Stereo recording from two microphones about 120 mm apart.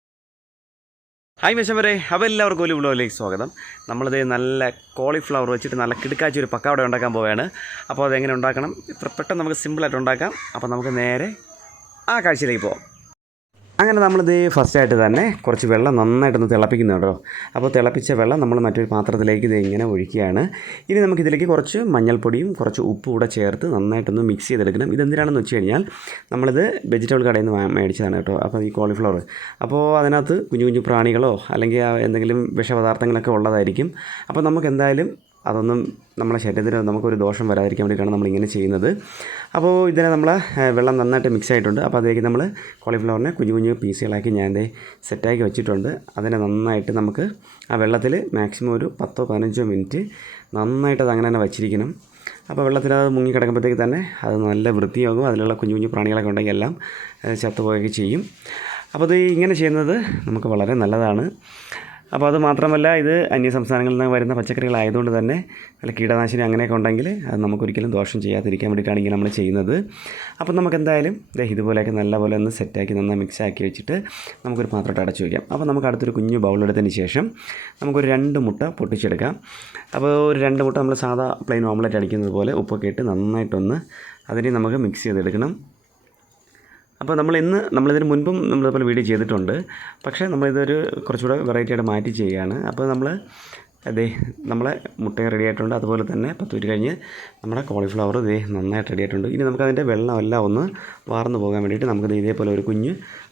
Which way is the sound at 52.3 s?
30° right (ahead or behind).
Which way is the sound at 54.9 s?
25° right (ahead or behind).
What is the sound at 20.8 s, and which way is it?
Speech, 30° right (ahead or behind).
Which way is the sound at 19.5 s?
25° right (ahead or behind).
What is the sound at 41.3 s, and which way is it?
Speech, 45° right (ahead or behind).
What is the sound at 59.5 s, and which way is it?
Speech, 10° right (ahead or behind).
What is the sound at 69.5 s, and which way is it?
Speech, 35° right (ahead or behind).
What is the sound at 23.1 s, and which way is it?
Speech, 45° right (ahead or behind).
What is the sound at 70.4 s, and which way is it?
Speech, 20° right (ahead or behind).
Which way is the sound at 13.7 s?
40° right (ahead or behind).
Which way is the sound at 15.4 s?
30° right (ahead or behind).